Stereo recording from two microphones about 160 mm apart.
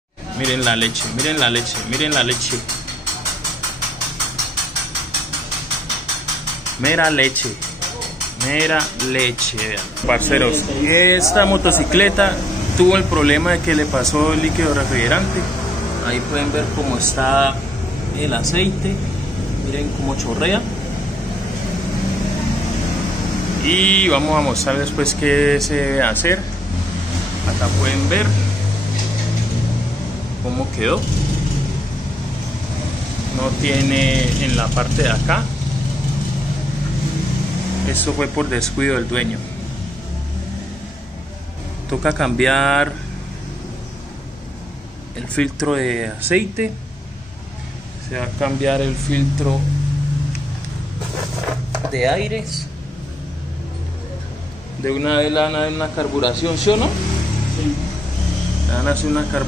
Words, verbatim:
Miren la leche, miren la leche, miren la leche. Mera leche. Mera leche, vean. Parceros, esta motocicleta tuvo el problema de que le pasó el líquido refrigerante. Ahí pueden ver cómo está el aceite. Miren cómo chorrea. Y vamos a mostrar después qué se debe hacer. Acá pueden ver cómo quedó. No tiene en la parte de acá. Eso fue por descuido del dueño. Toca cambiar el filtro de aceite. Se va a cambiar el filtro de aires. De una vez le van a dar una carburación, ¿sí o no? Sí. Le van a hacer una carburación.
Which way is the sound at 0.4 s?
5° left (ahead or behind).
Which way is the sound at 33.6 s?
5° left (ahead or behind).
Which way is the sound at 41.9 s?
Centre (ahead or behind).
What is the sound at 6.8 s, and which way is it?
A man's voice, 15° left (ahead or behind).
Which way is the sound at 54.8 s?
20° left (ahead or behind).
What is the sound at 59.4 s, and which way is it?
Speech, 10° left (ahead or behind).